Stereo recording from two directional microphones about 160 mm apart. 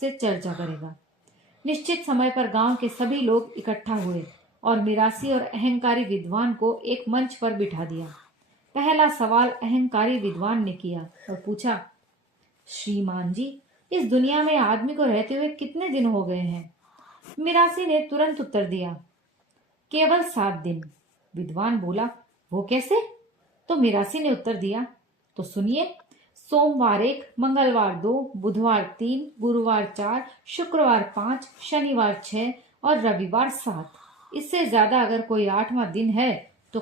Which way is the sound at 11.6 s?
45° right (ahead or behind).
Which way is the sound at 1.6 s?
40° right (ahead or behind).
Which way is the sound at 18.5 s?
40° right (ahead or behind).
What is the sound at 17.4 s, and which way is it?
A woman's voice, 45° right (ahead or behind).